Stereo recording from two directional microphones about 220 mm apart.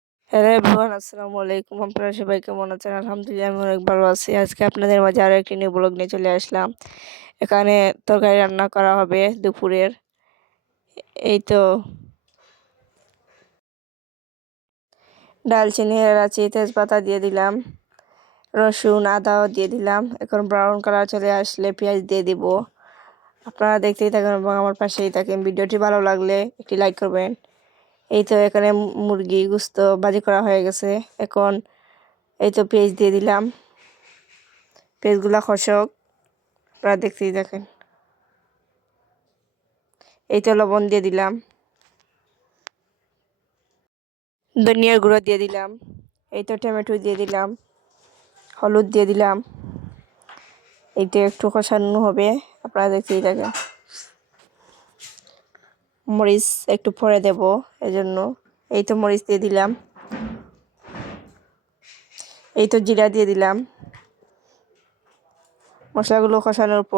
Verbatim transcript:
Hello everyone, আসসালামু আলাইকুম। আপনারা সবাই কেমন আছেন? আলহামদুলিল্লাহ আমি অনেক ভালো আছি। আজকে আপনাদের মাঝে আরও একটি নিউ ব্লগ নিয়ে চলে আসলাম। এখানে তরকারি রান্না করা হবে দুপুরের। এই তো ডালচিনি, এলাচি, তেজপাতা দিয়ে দিলাম, রসুন আদাও দিয়ে দিলাম। এখন ব্রাউন কালার চলে আসলে পেঁয়াজ দিয়ে দিব। আপনারা দেখতেই থাকেন এবং আমার পাশেই থাকেন। ভিডিওটি ভালো লাগলে একটি লাইক করবেন। এই তো এখানে মুরগি গোস্ত ভাজি করা হয়ে গেছে। এখন এই তো পেঁয়াজ দিয়ে দিলাম, পেঁয়াজগুলা খসক, আপনারা দেখতেই দেখেন। এই তো লবণ দিয়ে দিলাম, ধনিয়ার গুঁড়ো দিয়ে দিলাম, এই তো টমেটো দিয়ে দিলাম, হলুদ দিয়ে দিলাম। এইটা একটু কষানো হবে, আপনারা দেখতেই থাকেন। মরিচ একটু পরে দেব এজন্য। এই তো মরিচ দিয়ে দিলাম, এই তো জিরা দিয়ে দিলাম। মশলাগুলো কষানোর পর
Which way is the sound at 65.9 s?
25° right (ahead or behind).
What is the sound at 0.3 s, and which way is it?
Speech, 50° right (ahead or behind).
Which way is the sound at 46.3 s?
25° right (ahead or behind).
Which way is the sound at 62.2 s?
20° right (ahead or behind).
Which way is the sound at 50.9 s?
20° right (ahead or behind).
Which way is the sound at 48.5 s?
20° right (ahead or behind).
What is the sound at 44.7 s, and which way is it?
Speech, 55° right (ahead or behind).